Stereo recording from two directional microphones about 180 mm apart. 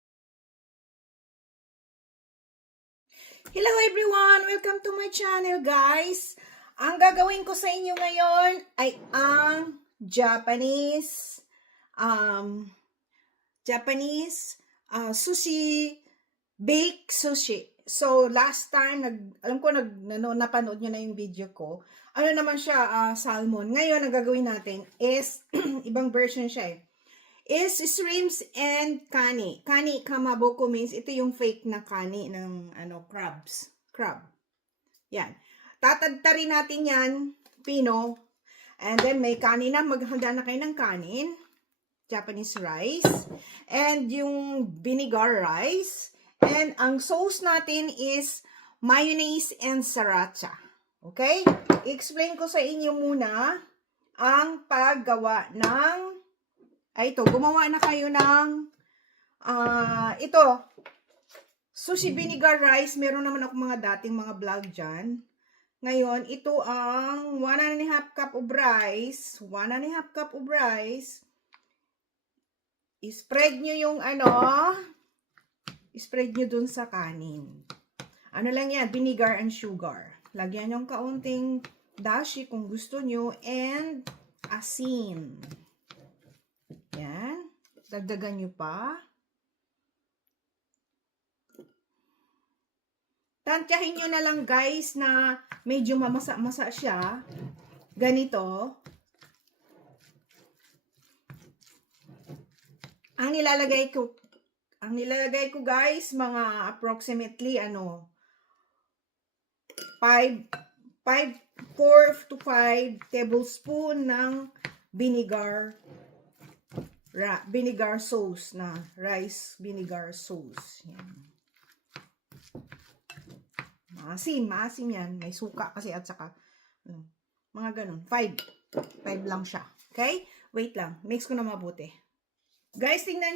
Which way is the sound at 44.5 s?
30° right (ahead or behind).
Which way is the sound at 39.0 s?
30° right (ahead or behind).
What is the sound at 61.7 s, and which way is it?
A woman's voice, 30° right (ahead or behind).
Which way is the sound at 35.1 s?
30° right (ahead or behind).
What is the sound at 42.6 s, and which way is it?
Dishes, 30° right (ahead or behind).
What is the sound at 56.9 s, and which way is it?
Speech, 25° right (ahead or behind).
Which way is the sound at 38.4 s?
30° right (ahead or behind).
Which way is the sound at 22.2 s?
30° right (ahead or behind).